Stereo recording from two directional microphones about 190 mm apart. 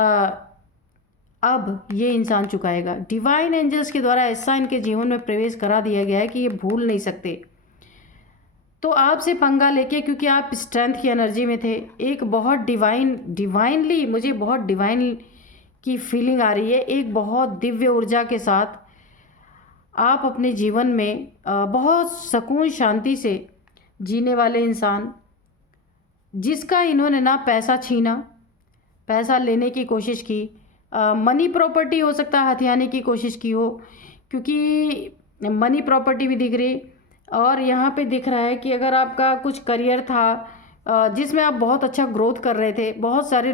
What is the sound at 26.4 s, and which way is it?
A woman's voice, 50° left (ahead or behind).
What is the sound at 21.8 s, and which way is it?
A woman's voice, 45° left (ahead or behind).